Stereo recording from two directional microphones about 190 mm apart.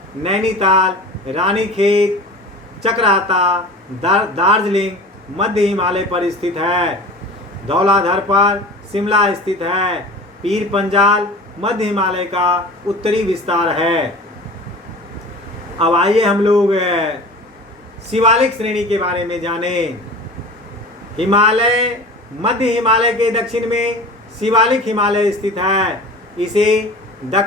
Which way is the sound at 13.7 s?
30° right (ahead or behind).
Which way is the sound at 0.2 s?
30° right (ahead or behind).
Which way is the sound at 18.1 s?
35° right (ahead or behind).